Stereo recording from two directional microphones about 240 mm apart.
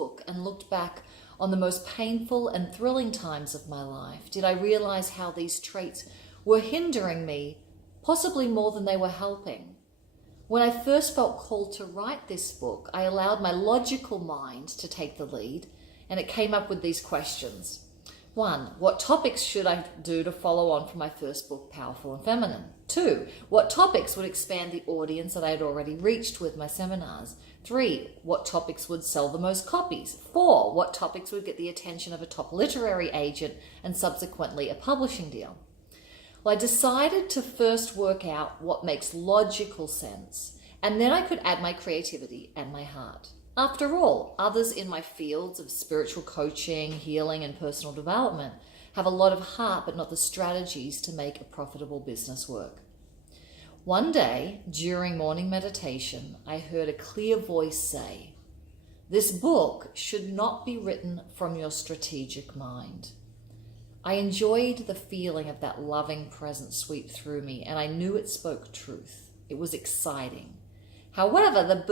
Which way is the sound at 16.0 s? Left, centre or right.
Centre.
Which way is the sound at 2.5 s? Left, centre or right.
Centre.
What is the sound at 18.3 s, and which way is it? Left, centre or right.
A woman's voice, centre.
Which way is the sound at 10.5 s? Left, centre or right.
Centre.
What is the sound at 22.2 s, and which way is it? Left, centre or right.
A woman's voice, centre.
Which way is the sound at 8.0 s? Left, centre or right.
Centre.